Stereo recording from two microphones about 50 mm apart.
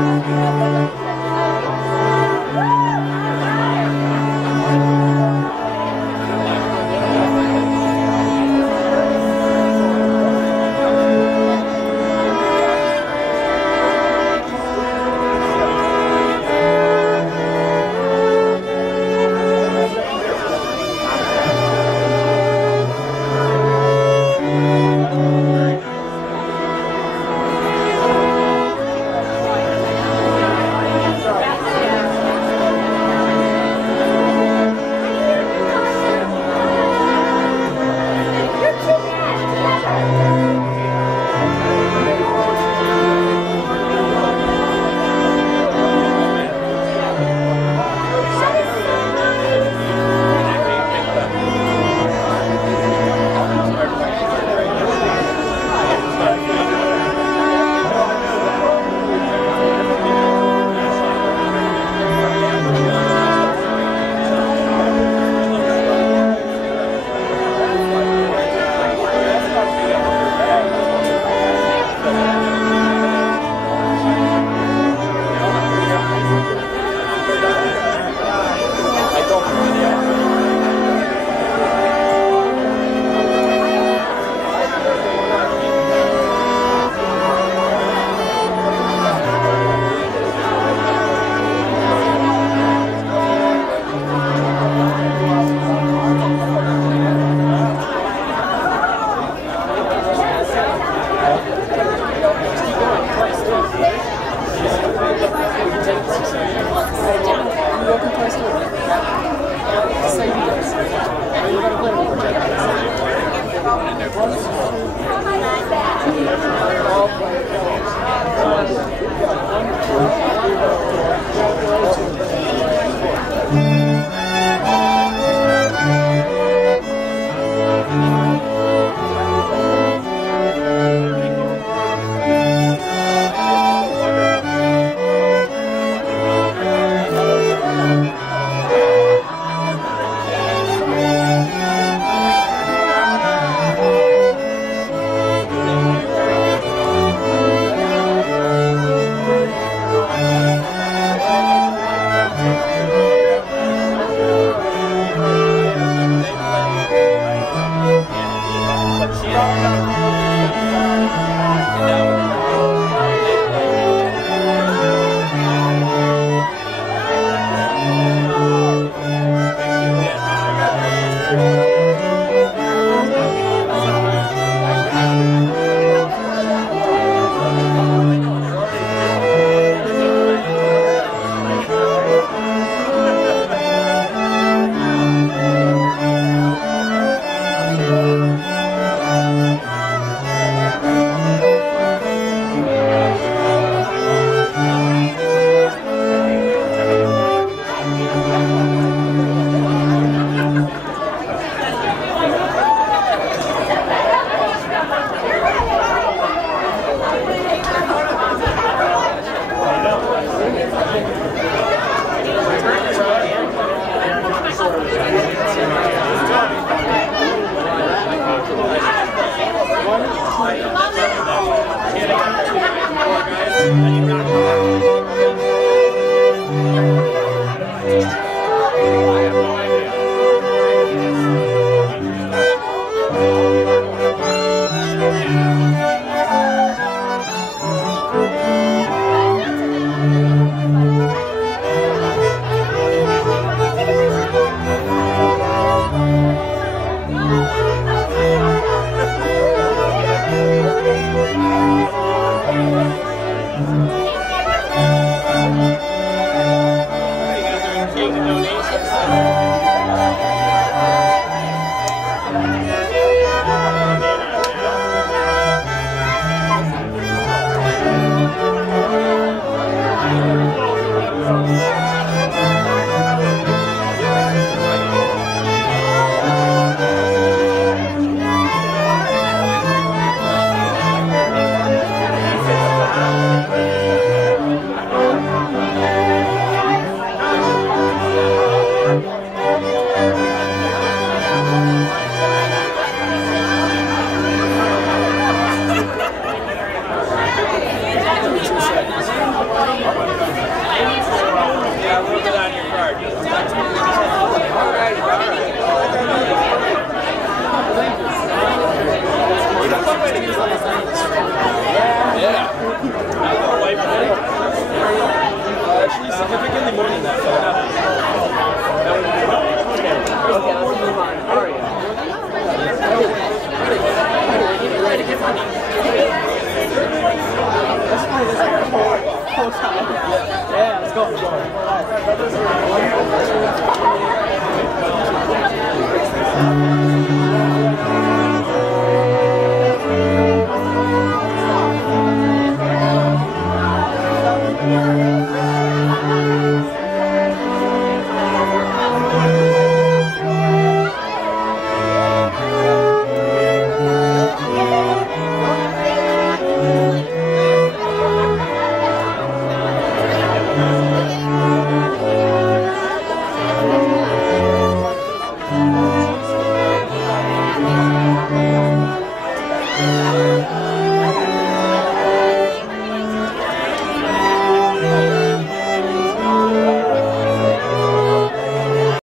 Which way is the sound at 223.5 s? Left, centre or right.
Centre.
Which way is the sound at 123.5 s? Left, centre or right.
Centre.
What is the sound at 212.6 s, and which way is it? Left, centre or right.
Chatter, left.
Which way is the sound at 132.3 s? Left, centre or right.
Centre.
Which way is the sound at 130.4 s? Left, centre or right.
Centre.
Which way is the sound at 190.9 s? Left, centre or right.
Centre.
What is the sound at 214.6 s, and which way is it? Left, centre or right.
Chatter, left.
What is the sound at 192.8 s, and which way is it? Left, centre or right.
Music, centre.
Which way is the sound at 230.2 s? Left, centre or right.
Centre.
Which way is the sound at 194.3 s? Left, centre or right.
Right.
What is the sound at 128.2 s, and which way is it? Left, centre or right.
Music, right.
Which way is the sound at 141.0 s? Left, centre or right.
Centre.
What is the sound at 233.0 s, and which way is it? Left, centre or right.
Music, centre.